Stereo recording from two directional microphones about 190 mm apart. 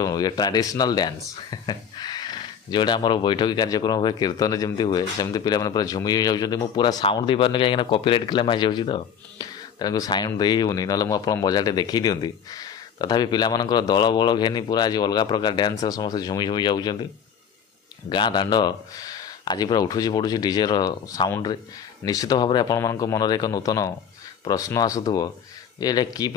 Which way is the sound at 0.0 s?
20° left (ahead or behind).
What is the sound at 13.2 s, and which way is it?
Speech, 20° left (ahead or behind).